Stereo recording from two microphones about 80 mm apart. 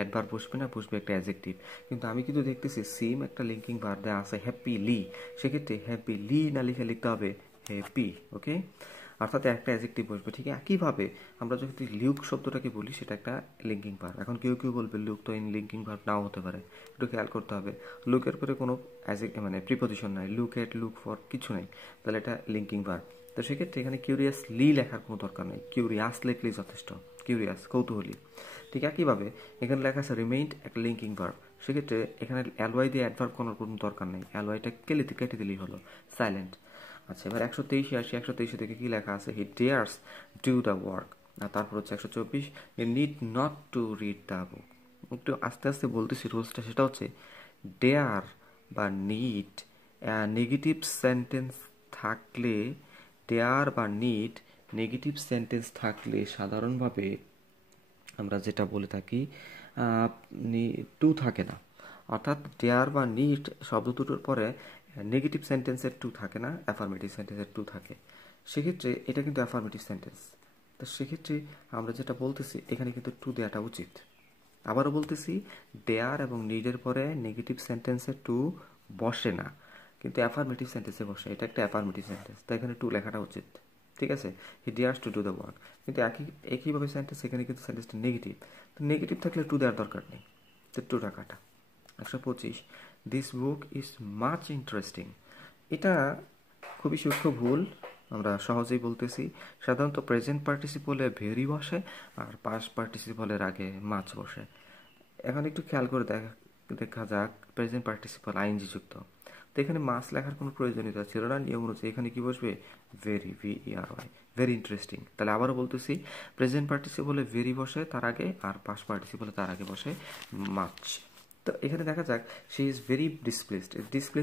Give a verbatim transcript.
Adverb বসবে না, বসবে একটা অ্যাডজেক্টিভ। কিন্তু আমি কিন্তু দেখতেছি সেম একটা লিঙ্কিং ভার্ব দেওয়া আছে হ্যাপিলি, সেক্ষেত্রে হ্যাপিলি না লিখে লিখতে হবে হ্যাপি। ওকে, অর্থাৎ একটা অ্যাডজেক্টিভ বসবে। ঠিক একইভাবে আমরা যদি লুক শব্দটাকে বলি সেটা একটা লিঙ্কিং ভার্ব। এখন কেউ কেউ বলবে লুক তো ইন লিঙ্কিং ভার্ব নাও হতে পারে, একটু খেয়াল করতে হবে। লুকের পরে কোনো অ্যাডজেক্টিভ মানে প্রিপোজিশন নাই, লুক এট, লুক ফর কিছু নাই, তাহলে এটা লিঙ্কিং ভার্ব। তো সেক্ষেত্রে এখানে কিউরিয়াসলি লেখার কোনো দরকার নেই, কিউরিয়াস লিখলেই যথেষ্ট, কিউরিয়াস কৌতূহলী। ঠিক একইভাবে এখানে লেখা আছে রিমেইন্ড একটা লিঙ্কিং ভার্ব, সেক্ষেত্রে এখানে অ্যালওয়াই দিয়ে অ্যাডভার্ব করার কোনো দরকার নেই, অ্যালওয়াইটা কেটে কেটে দিলেই হলো, সাইলেন্ট। আচ্ছা, এবার একশো তেইশে আসি। একশো তেইশে থেকে কি লেখা আছে? হি ডেয়ার্স ডু দ্য ওয়ার্ক। আর তারপর হচ্ছে একশো চব্বিশ, you need not to read the book. একটু আস্তে আস্তে বলতেছি রুলসটা, সেটা হচ্ছে ডেয়ার বা নিড নেগেটিভ সেন্টেন্স থাকলে, ডেয়ার বা নিড নেগেটিভ সেন্টেন্স থাকলে সাধারণভাবে আমরা যেটা বলে থাকি টু থাকে না। অর্থাৎ ডেয়ার বা নিড শব্দ দুটোর পরে নেগেটিভ সেন্টেন্সের টু থাকে না, অ্যাফার্মেটিভ সেন্টেন্সের টু থাকে। সেক্ষেত্রে এটা কিন্তু অ্যাফার্মেটিভ সেন্টেন্স, তো সেক্ষেত্রে আমরা যেটা বলতেছি এখানে কিন্তু টু দেওয়াটা উচিত। আবারও বলতেছি, ডেয়ার এবং নিডের পরে নেগেটিভ সেন্টেন্সে টু বসে না, কিন্তু অ্যাফার্মেটিভ সেন্টেন্সে বসে, এটা একটা অ্যাফার্মেটিভ সেন্টেন্স, তাই এখানে টু লেখাটা উচিত। ঠিক আছে, হি dares to do the work. কিন্তু একই একইভাবে সেন্টেন্স এখানে কিন্তু সেন্টেন্সটা নেগেটিভ, তো নেগেটিভ থাকলে টু দেওয়ার দরকার নেই, তো টু টাকাটা। একশো পঁচিশ, this book is much interesting. এটা খুবই সূক্ষ্ম ভুল, আমরা সহজেই বলতেছি। সাধারণত প্রেজেন্ট পার্টিসিপলে ভেরি বসে আর পাস্ট পার্টিসিপলের আগে মাচ বসে। এখন একটু খেয়াল করে দেখা দেখা যাক, প্রেজেন্ট পার্টিসিপল আইএনজি যুক্ত, তো এখানে মাছ লেখার কোনো প্রয়োজনীয়তা ছিল না। নিয়ম অনুযায়ী এখানে কি বসবে? ভেরি, ভি ই আর ওয়াই, ভেরি ইন্টারেস্টিং। তাহলে আবারও বলতেছি, প্রেজেন্ট পার্টিসিপলে ভেরি বসে তার আগে, আর পাস্ট পার্টিসিপলে তার আগে বসে মাছ। তো এখানে দেখা যাক, she is very displaced. Displace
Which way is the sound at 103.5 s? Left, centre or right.
Centre.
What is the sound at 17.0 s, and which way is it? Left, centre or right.
Speech, left.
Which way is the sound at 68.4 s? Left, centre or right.
Left.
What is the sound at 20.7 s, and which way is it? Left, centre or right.
Speech, left.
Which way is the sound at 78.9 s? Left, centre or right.
Centre.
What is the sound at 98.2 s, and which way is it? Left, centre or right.
Speech, left.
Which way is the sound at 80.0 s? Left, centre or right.
Left.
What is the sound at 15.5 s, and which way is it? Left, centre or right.
Speech, centre.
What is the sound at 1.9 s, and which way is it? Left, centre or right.
Speech, left.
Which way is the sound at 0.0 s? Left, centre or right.
Centre.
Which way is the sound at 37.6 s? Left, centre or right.
Left.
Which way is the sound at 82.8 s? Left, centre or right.
Left.